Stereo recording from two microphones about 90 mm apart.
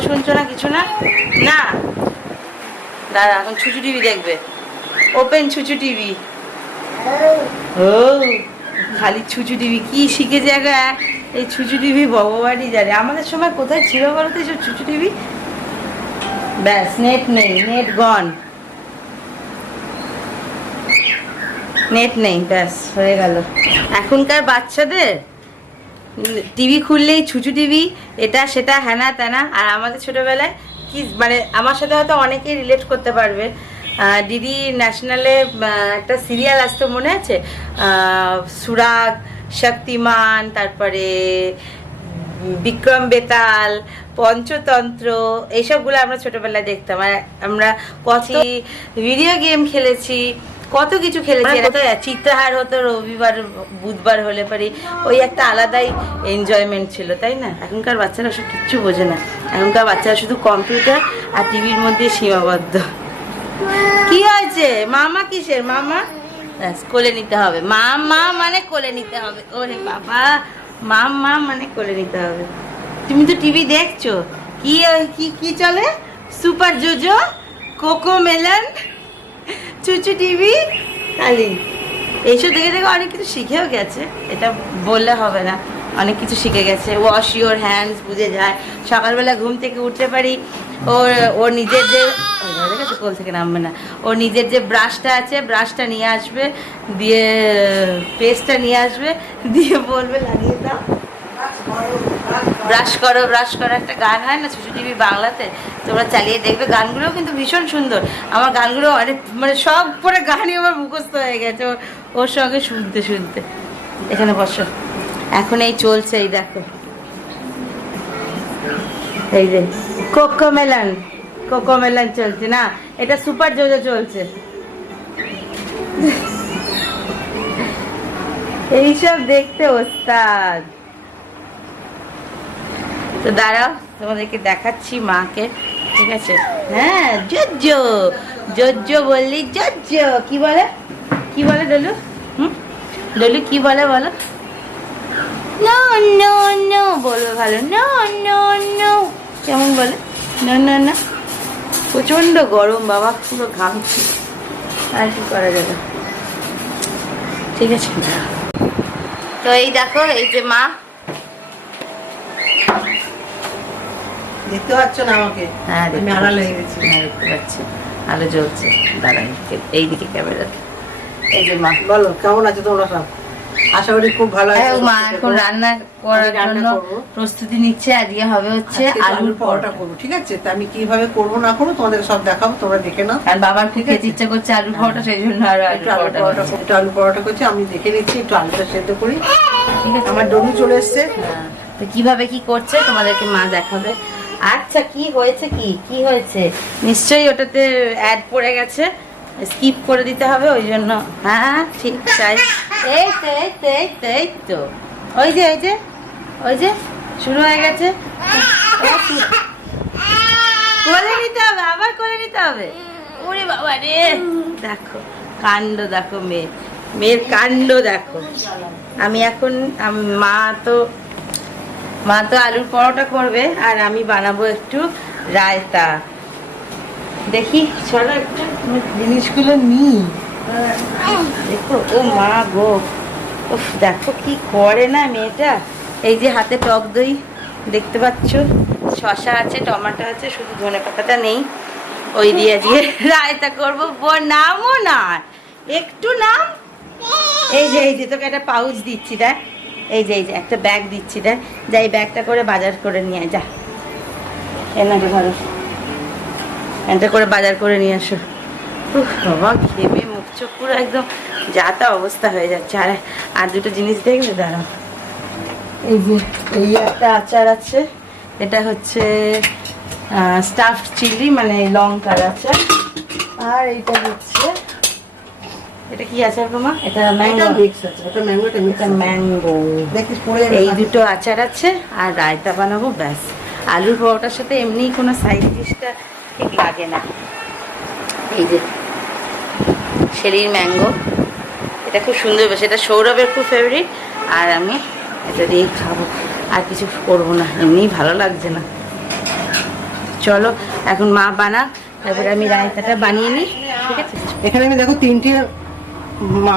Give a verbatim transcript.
শুনছো না কিছু না না দাঁড়া এখন ছুচু টিভি দেখবে ওপেন ছুচু টিভি ও খালি ছুচু টিভি কি শিখে জায়গা এই ছুচু টিভি ভগবানই জানে আমাদের সময় কোথায় ছিল বলো তো এইসব ছুচু টিভি ব্যাস নেট নেই নেট গন নেট নেই ব্যাস হয়ে গেল এখনকার বাচ্চাদের টিভি খুললেই ছুচু টিভি এটা সেটা হ্যানা ত্যানা আর আমাদের ছোটোবেলায় কি মানে আমার সাথে হয়তো অনেকেই রিলেট করতে পারবে ডিডি ন্যাশনালে একটা সিরিয়াল আসতো মনে আছে সুরাগ শক্তিমান তারপরে বিক্রম বেতাল পঞ্চতন্ত্র এইসবগুলো আমরা ছোটোবেলায় দেখতাম আর আমরা কত ভিডিও গেম খেলেছি কত কিছু খেলেছি চিত্রহার হতো রবিবার বুধবার হলে পারি ওই একটা আলাদাই এনজয়মেন্ট ছিল তাই না এখনকার বাচ্চারা সব কিচ্ছু বোঝে না এখনকার বাচ্চারা শুধু কম্পিউটার আর টিভির মধ্যে সীমাবদ্ধ কি হয়েছে মামা কিসের মামা কোলে নিতে হবে মা মা মানে কোলে নিতে হবে ওরে বাবা মা মা মানে কোলে নিতে হবে তুমি তো টিভি দেখছো কি কি কি চলে সুপার জোজো কোকো মেলন চুচু টিভি খালি এইসব দেখে দেখে অনেক কিছু শিখেও গেছে এটা বললে হবে না অনেক কিছু শিখে গেছে ওয়াশ ইউর হ্যান্ডস বুঝে যায় সকালবেলা ঘুম থেকে উঠতে পারি ওর ওর নিজের যে কোল থেকে নামবে না ওর নিজের যে ব্রাশটা আছে ব্রাশটা নিয়ে আসবে দিয়ে পেস্টটা নিয়ে আসবে দিয়ে বলবে লাগিয়ে দাও ব্রাশ করো ব্রাশ করো একটা গান হয় না ছুচু টিভি বাংলাতে তোমরা চালিয়ে দেখবে গানগুলোও কিন্তু ভীষণ সুন্দর আমার গানগুলো অনেক মানে সব পরে গানই আমার মুখস্থ হয়ে গেছে ওর সঙ্গে শুনতে শুনতে এখানে বসো এখন এই চলছে এই দেখো এই যে কোকো মেলন কোকো মেলন চলছে না এটা সুপার জোজো চলছে এইসব দেখতে ওস্তাদ তো দাঁড়াও তোমাদেরকে দেখাচ্ছি মাকে ঠিক আছে হ্যাঁ জোজো জোজো বললি জোজো কি বলে কি বলে ডলু হুম ডলু কি বলে বলো নো নো নো বলবে ভালো নো নো নো কেমন বলে না না না প্রচন্ড গরম বাবা পুরো ঘামছি আর কি করা যাবে ঠিক আছে তো এই দেখো এই যে মা দেখতে পাচ্ছ না আমাকে? হ্যাঁ, আমি আড়াল হয়ে গেছি। হ্যাঁ, দেখতে পাচ্ছি, আলো জ্বলছে। দাঁড়ান, এইদিকে ক্যামেরা। এই যে মা, বলো কেমন আছে তোমরা সব? আশা করি খুব ভালো আছে। মা এখন রান্না করার জন্য প্রস্তুতি নিচ্ছে। আজকে হবে হচ্ছে আলুর পরোটা করবো, ঠিক আছে? তা আমি কিভাবে করবো না করবো তোমাদের সব দেখাবো, তোমরা দেখে নাও। আর বাবার খুব খেতে ইচ্ছা করছে আলুর পরোটা, সেই জন্য আরো আলু পরোটা একটু আলু পরোটা করছি। আমি দেখে নিচ্ছি, একটু আলুটা সেদ্ধ করি, ঠিক আছে? আমার ডলু চলে এসছে। হ্যাঁ, তো কিভাবে কি করছে তোমাদেরকে মা দেখাবে। আচ্ছা, কি হয়েছে? কি কি হয়েছে? নিশ্চয়ই ওটাতে অ্যাড পড়ে গেছে, স্কিপ করে দিতে হবে, ওই জন্য। হ্যাঁ, ঠিক তাই। এই তো এই তো এই তো এই তো ওই যে ওই যে ওই যে শুরু হয়ে গেছে। করে নিতে হবে, আবার করে নিতে হবে। ওরে বাবা রে, দেখো কাণ্ড, দেখো মেয়ে মেয়ের কাণ্ড দেখো। আমি এখন মা তো মা তো আলুর পরোটা করবে, আর আমি বানাবো একটু রায়তা। দেখি চলো একটু জিনিসগুলো নিই। দেখো, ও মা গো, দেখো কি করে না মেয়েটা। এই যে হাতে টক দই দেখতে পাচ্ছ, শসা আছে, টমেটো আছে, শুধু ধনে পাতাটা নেই। ওই দিয়ে আজকে রায়তা করবো। বোন নামও না, একটু নাম। এই যে এই যে তোকে একটা পাউচ দিচ্ছি, দেখ। এই যে এই যে একটা ব্যাগ দিচ্ছি, দেখ। যা, এই ব্যাগটা করে বাজার করে নিয়ে যা। এনাকে ধরো, এটা করে বাজার করে নিয়ে আসো। বাবা, ঘেমে মুখ চোখ পুরো একদম যা তা অবস্থা হয়ে যাচ্ছে। আর আর দুটো জিনিস দেখবে, দাঁড়াও। এই যে এই একটা আচার আছে, এটা হচ্ছে স্টাফড চিলি, মানে লঙ্কার আচার। আর এইটা হচ্ছে, এটা কি আচার গো মা? এটা ম্যাঙ্গো মিক্স আছে। এটা ম্যাঙ্গো, এটা ম্যাঙ্গো। দেখিস পড়ে। এই দুটো আচার আছে, আর রায়তা বানাবো, ব্যাস। আলুর পরোটার সাথে এমনিই কোনো সাইড ডিশটা ঠিক লাগে না। এই যে শেরির ম্যাঙ্গো, এটা খুব সুন্দর, বেশ। এটা সৌরভের খুব ফেভারিট, আর আমি এটা দিয়েই খাবো, আর কিছু করবো না, এমনিই ভালো লাগছে না। চলো এখন মা বানা, তারপরে আমি রায়তাটা বানিয়ে নিই, ঠিক আছে? এখানে আমি দেখো তিনটে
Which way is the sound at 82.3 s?
20° left (ahead or behind).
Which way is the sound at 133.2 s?
15° left (ahead or behind).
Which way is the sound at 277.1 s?
20° right (ahead or behind).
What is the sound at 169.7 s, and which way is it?
Speech, 15° left (ahead or behind).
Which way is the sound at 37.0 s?
Centre (ahead or behind).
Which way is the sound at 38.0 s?
5° left (ahead or behind).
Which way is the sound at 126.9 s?
20° right (ahead or behind).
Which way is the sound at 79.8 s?
15° left (ahead or behind).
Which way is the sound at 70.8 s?
15° left (ahead or behind).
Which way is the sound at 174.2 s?
20° left (ahead or behind).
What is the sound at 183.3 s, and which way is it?
Speech, 20° left (ahead or behind).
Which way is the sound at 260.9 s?
10° left (ahead or behind).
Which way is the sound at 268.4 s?
20° left (ahead or behind).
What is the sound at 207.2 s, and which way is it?
A woman's voice, 20° left (ahead or behind).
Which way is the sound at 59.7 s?
5° left (ahead or behind).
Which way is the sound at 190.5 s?
20° right (ahead or behind).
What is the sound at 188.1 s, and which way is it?
Speech, 20° right (ahead or behind).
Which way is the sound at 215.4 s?
5° left (ahead or behind).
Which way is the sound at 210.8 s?
15° left (ahead or behind).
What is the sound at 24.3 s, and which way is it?
A woman's voice, 10° left (ahead or behind).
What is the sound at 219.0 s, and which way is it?
A woman's voice, 15° left (ahead or behind).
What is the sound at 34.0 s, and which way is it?
A woman's voice, 5° left (ahead or behind).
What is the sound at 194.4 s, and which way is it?
A woman's voice, 20° left (ahead or behind).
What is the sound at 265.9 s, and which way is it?
Dishes, 20° right (ahead or behind).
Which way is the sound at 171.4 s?
20° left (ahead or behind).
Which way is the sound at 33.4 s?
20° right (ahead or behind).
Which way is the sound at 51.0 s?
5° left (ahead or behind).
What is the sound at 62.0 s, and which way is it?
A woman's voice, 5° left (ahead or behind).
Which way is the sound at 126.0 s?
20° left (ahead or behind).